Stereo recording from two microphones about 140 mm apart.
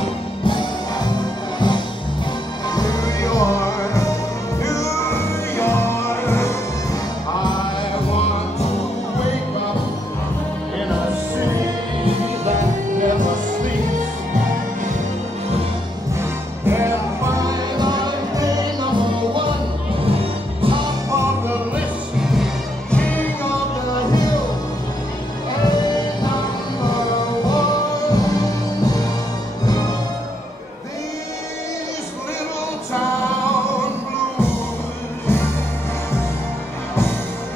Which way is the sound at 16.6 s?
20° right (ahead or behind).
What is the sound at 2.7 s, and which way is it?
Music, 30° left (ahead or behind).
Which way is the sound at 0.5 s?
35° left (ahead or behind).